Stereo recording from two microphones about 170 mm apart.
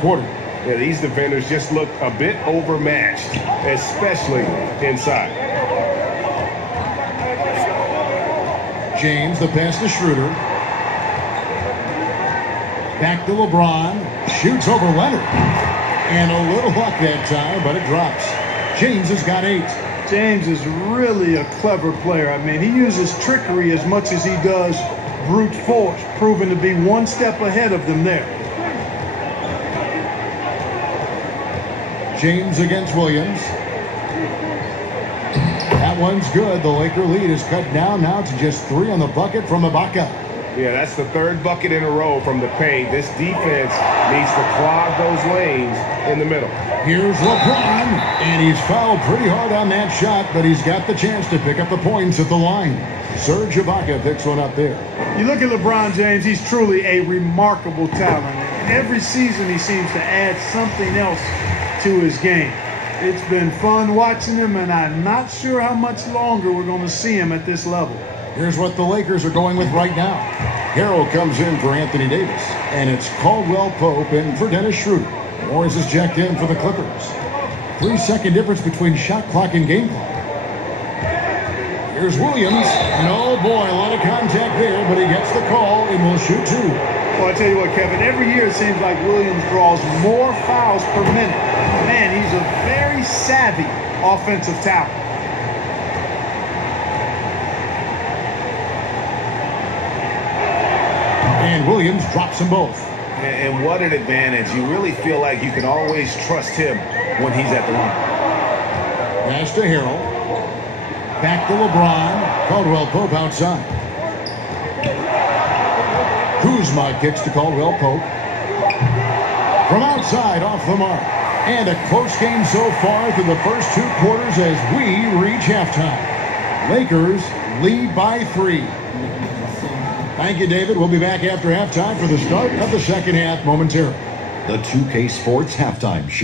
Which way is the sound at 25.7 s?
35° left (ahead or behind).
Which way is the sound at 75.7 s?
40° left (ahead or behind).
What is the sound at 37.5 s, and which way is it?
Speech, 40° left (ahead or behind).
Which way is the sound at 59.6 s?
45° left (ahead or behind).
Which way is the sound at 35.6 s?
40° left (ahead or behind).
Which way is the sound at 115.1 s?
45° left (ahead or behind).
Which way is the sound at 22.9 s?
45° left (ahead or behind).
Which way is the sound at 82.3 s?
40° left (ahead or behind).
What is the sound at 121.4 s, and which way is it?
Speech, 40° left (ahead or behind).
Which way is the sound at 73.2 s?
35° left (ahead or behind).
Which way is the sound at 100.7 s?
40° left (ahead or behind).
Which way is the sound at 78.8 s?
40° left (ahead or behind).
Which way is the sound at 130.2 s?
40° left (ahead or behind).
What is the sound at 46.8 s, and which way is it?
A man's voice, 45° left (ahead or behind).